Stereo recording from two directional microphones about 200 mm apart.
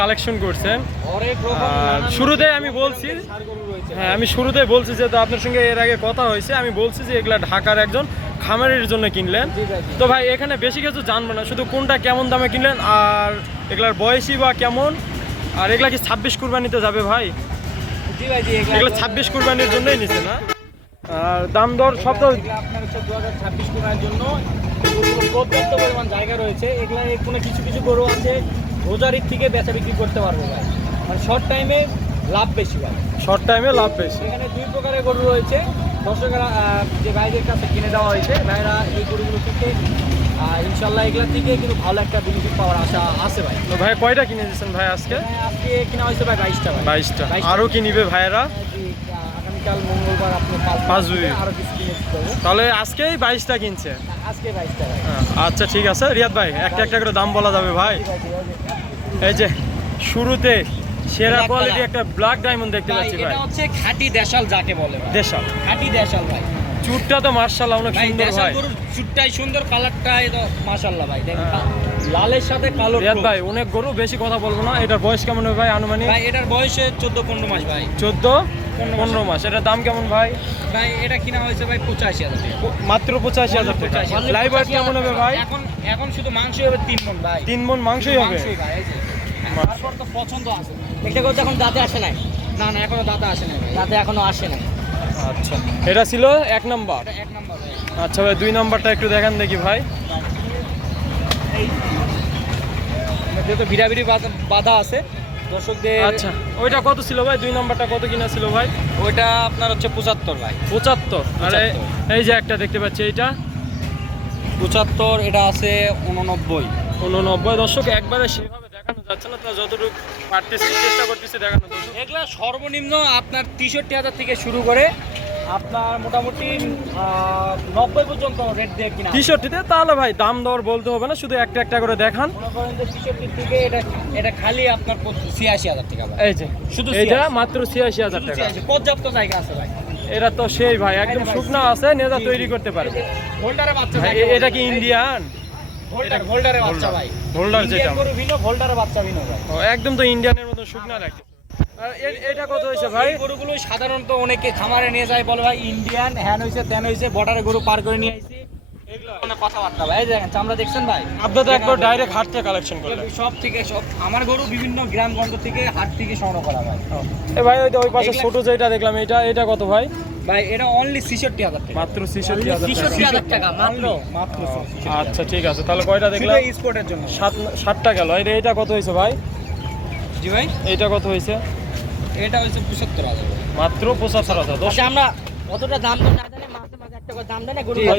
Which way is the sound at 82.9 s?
15° right (ahead or behind).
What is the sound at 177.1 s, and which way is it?
Speech, 10° right (ahead or behind).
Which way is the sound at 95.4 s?
15° right (ahead or behind).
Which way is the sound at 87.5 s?
15° right (ahead or behind).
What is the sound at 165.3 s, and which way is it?
Speech, 55° right (ahead or behind).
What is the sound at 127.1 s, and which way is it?
Speech, 30° right (ahead or behind).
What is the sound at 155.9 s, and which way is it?
A man's voice, 15° right (ahead or behind).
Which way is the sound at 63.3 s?
55° right (ahead or behind).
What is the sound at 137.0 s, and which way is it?
Speech, 5° right (ahead or behind).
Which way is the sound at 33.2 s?
15° right (ahead or behind).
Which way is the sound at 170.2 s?
55° right (ahead or behind).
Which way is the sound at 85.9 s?
65° right (ahead or behind).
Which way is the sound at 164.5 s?
50° right (ahead or behind).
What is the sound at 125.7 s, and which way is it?
Speech, 30° right (ahead or behind).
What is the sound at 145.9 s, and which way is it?
Speech, 55° right (ahead or behind).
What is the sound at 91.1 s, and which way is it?
A man's voice, 40° right (ahead or behind).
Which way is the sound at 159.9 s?
25° right (ahead or behind).